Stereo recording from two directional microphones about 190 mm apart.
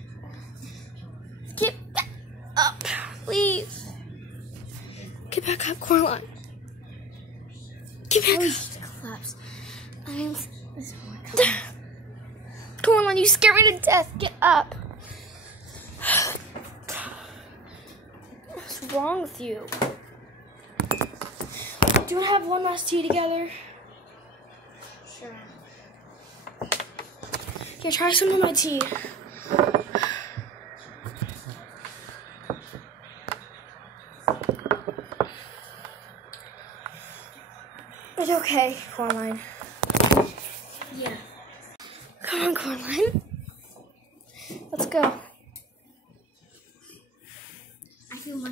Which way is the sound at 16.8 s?
10° right (ahead or behind).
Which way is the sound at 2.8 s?
5° right (ahead or behind).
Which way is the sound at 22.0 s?
20° right (ahead or behind).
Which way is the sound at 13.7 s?
15° right (ahead or behind).